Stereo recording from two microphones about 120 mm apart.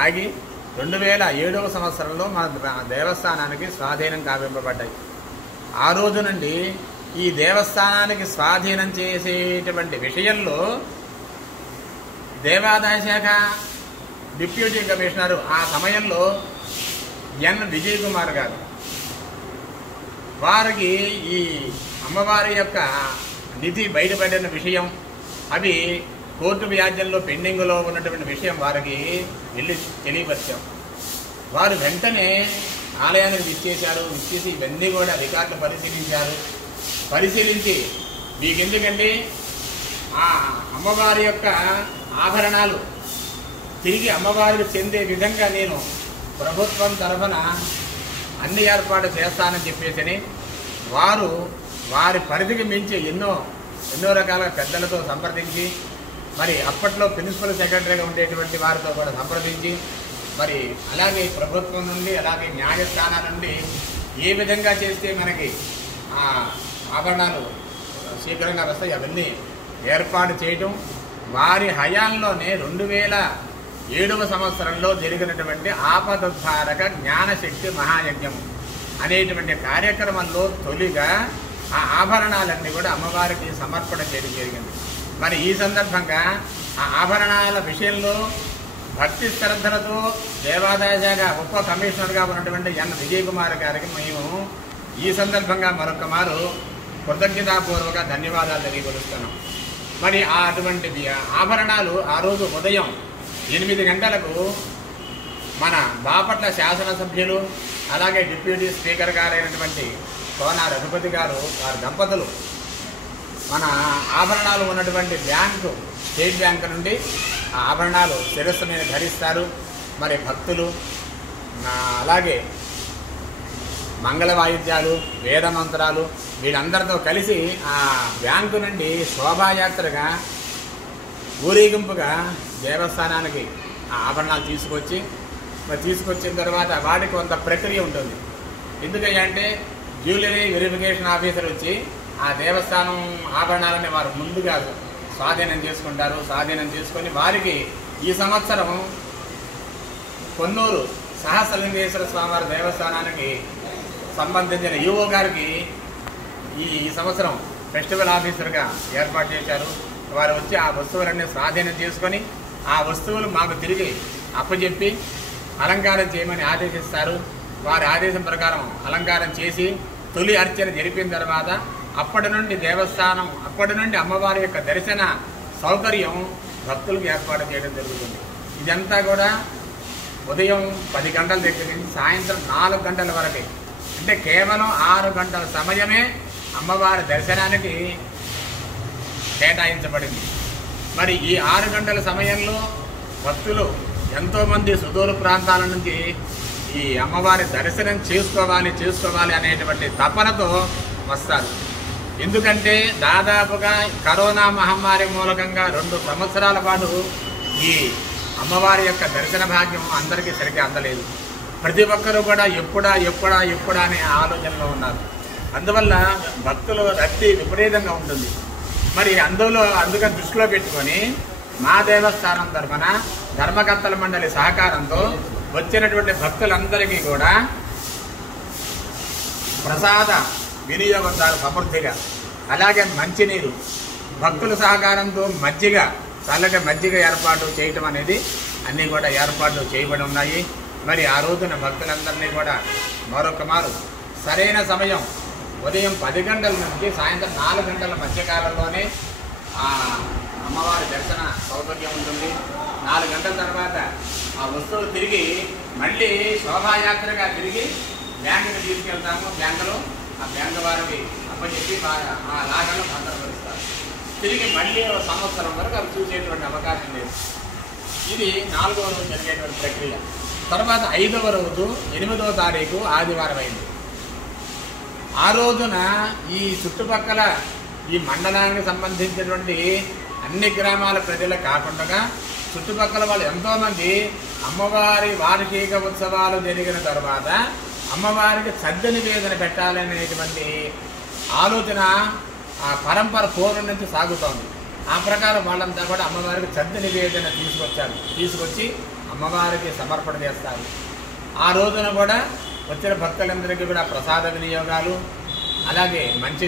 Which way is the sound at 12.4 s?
15° left (ahead or behind).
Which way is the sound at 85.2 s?
10° left (ahead or behind).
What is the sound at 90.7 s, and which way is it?
A man's voice, 15° left (ahead or behind).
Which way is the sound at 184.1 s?
15° left (ahead or behind).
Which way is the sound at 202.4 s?
5° left (ahead or behind).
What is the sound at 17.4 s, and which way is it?
A man's voice, 10° left (ahead or behind).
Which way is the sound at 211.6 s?
5° left (ahead or behind).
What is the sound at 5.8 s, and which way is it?
Speech, 20° left (ahead or behind).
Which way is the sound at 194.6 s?
10° left (ahead or behind).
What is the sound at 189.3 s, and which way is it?
Speech, 5° left (ahead or behind).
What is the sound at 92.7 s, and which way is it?
Speech, 20° left (ahead or behind).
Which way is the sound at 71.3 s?
10° left (ahead or behind).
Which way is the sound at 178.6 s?
20° left (ahead or behind).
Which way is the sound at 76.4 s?
10° left (ahead or behind).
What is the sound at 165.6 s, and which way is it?
A man's voice, 15° right (ahead or behind).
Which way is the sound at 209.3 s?
10° left (ahead or behind).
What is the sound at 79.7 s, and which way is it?
A man's voice, 10° left (ahead or behind).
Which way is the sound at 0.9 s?
15° left (ahead or behind).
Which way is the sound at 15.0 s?
15° left (ahead or behind).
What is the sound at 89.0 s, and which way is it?
A man's voice, 15° left (ahead or behind).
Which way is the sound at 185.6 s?
15° left (ahead or behind).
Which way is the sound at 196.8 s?
5° left (ahead or behind).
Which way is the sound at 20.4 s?
10° left (ahead or behind).